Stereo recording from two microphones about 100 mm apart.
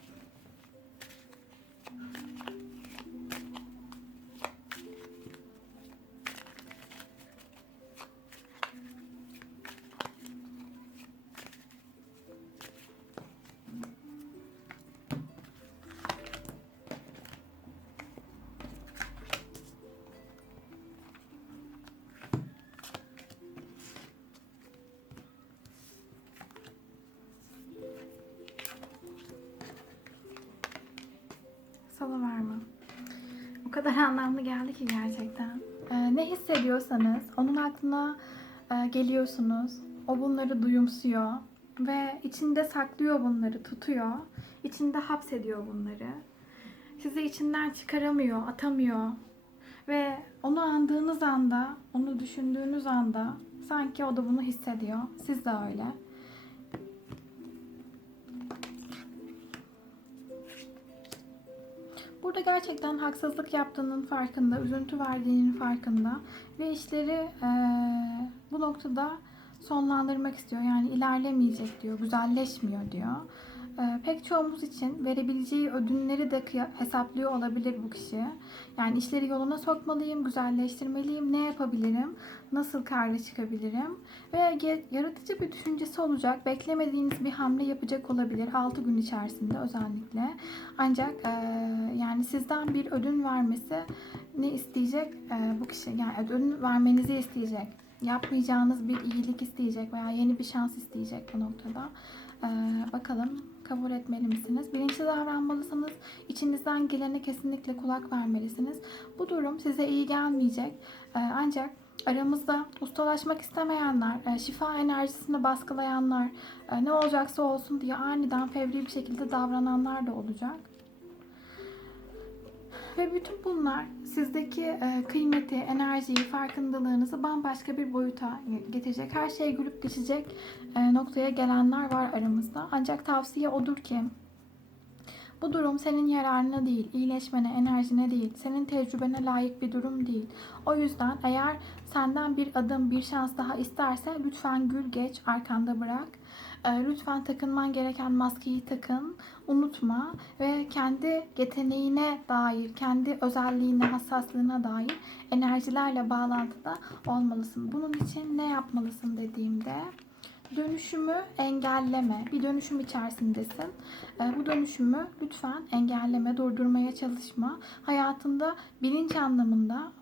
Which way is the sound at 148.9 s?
45° left (ahead or behind).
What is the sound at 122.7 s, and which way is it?
Speech, 45° left (ahead or behind).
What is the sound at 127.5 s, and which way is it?
A woman's voice, 40° left (ahead or behind).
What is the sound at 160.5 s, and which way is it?
Speech, 50° left (ahead or behind).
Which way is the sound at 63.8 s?
50° left (ahead or behind).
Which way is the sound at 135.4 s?
45° left (ahead or behind).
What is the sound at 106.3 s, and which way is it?
Speech, 45° left (ahead or behind).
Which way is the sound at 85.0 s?
40° left (ahead or behind).